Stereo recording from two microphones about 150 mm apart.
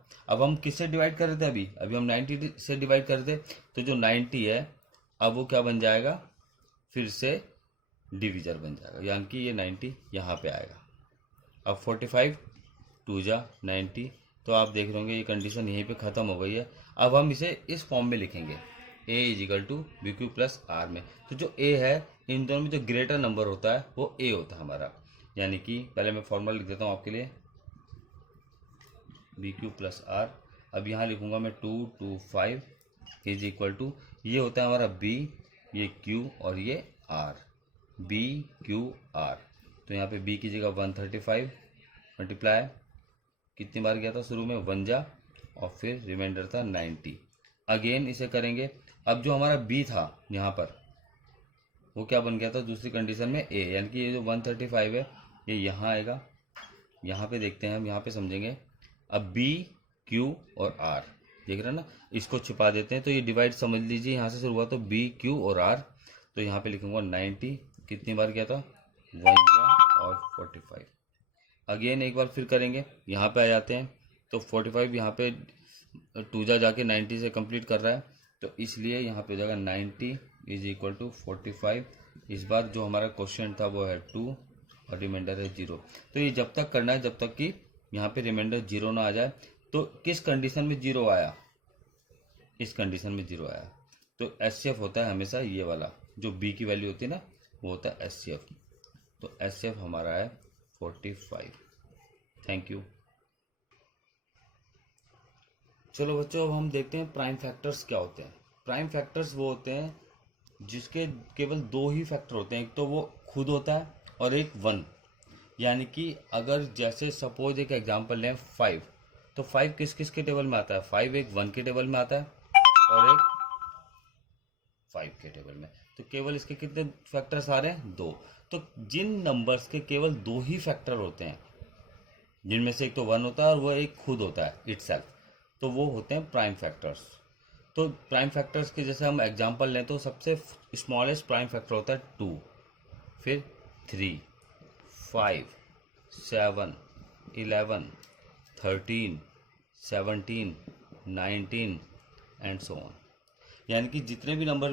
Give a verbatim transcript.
अब हम किससे डिवाइड कर रहे थे, अभी अभी हम नाइन्टी से डिवाइड कर रहे थे, तो जो नाइन्टी है अब वो क्या बन जाएगा, फिर से डिविजर बन जाएगा, यानी कि ये नाइन्टी यहाँ पे आएगा। अब फोर्टी फाइव टू जा नाइन्टी, तो आप देख रहे होंगे ये कंडीशन यहीं पे ख़त्म हो गई है। अब हम इसे इस फॉर्म में लिखेंगे, ए is equal to be Q plus are में। तो जो ए है, इन दोनों में जो ग्रेटर नंबर होता है वो ए होता है हमारा, यानी कि पहले मैं फॉर्मूला लिख देता हूँ आपके लिए, बी क्यू प्लस आर। अब यहाँ लिखूँगा मैं to to five is equal to, ये होता है हमारा बी, ये क्यू और ये आर, बी क्यू आर। तो यहाँ पे बी की जगह वन थर्टी फाइव मल्टीप्लाई कितनी बार गया था शुरू में, वन जा, और फिर रिमाइंडर था नाइन्टी। अगेन इसे करेंगे। अब जो हमारा बी था यहाँ पर वो क्या बन गया था दूसरी कंडीशन में, ए, यानी कि ये जो वन थर्टी फाइव है ये यहाँ आएगा। यहाँ पे देखते हैं हम, यहाँ पे समझेंगे। अब बी क्यू और आर देख रहे हैं ना, इसको छिपा देते हैं तो ये डिवाइड समझ लीजिए यहाँ से शुरू हुआ, तो बी क्यू और आर। तो यहाँ पे लिखूंगा नाइन्टी, कितनी बार गया था, वन जा और फोर्टी फाइव। अगेन एक बार फिर करेंगे, यहाँ पे आ जाते हैं तो फोर्टी फाइव यहाँ पे टू जा जाके नाइन्टी से कंप्लीट कर रहा है, तो इसलिए यहाँ पे हो जाएगा ninety is equal to forty five. इस बार जो हमारा क्वेश्चन था वो है टू और रिमाइंडर है जीरो। तो ये जब तक करना है जब तक कि यहाँ पे रिमाइंडर जीरो ना आ जाए। तो किस कंडीशन में जीरो आया, इस कंडीशन में जीरो आया। तो एच सी एफ होता है हमेशा ये वाला, जो बी की वैल्यू होती है ना वो होता है एच सी एफ। तो एच सी एफ हमारा है फोर्टी फाइव। Thank you. चलो बच्चों, अब हम देखते हैं प्राइम फैक्टर्स क्या होते हैं। प्राइम फैक्टर्स वो होते हैं जिसके केवल दो ही फैक्टर होते हैं, एक तो वो खुद होता है और एक वन। यानी कि अगर जैसे सपोज एक एग्जांपल लें फाइव, तो फाइव किस किस के टेबल में आता है, फाइव एक वन के टेबल में आता है और एक फाइव के टेबल में। तो केवल इसके कितने फैक्टर्स आ रहे हैं, दो। तो जिन नंबर्स के केवल दो ही फैक्टर होते हैं, जिनमें से एक तो वन होता है और वो एक खुद होता है इटसेल्फ, तो वो होते हैं प्राइम फैक्टर्स। तो प्राइम फैक्टर्स के जैसे हम एग्जांपल लें तो सबसे स्मॉलेस्ट प्राइम फैक्टर होता है टू, फिर three, five, seven, eleven, thirteen, seventeen, nineteen and so on. यानी कि जितने भी नंबर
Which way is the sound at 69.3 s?
90° left.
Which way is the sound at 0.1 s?
60° right (ahead or behind).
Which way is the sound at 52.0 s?
75° right (ahead or behind).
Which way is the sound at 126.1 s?
70° right (ahead or behind).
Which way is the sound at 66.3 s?
70° right (ahead or behind).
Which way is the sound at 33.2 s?
90° right.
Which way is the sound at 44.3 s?
90° right.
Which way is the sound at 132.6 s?
65° right (ahead or behind).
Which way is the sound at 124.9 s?
65° right (ahead or behind).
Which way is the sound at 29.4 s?
75° right (ahead or behind).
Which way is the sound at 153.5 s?
50° right (ahead or behind).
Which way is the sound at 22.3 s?
90° right.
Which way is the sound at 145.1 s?
85° right.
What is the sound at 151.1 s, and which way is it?
Speech, 70° right (ahead or behind).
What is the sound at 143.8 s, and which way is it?
Speech, 90° right.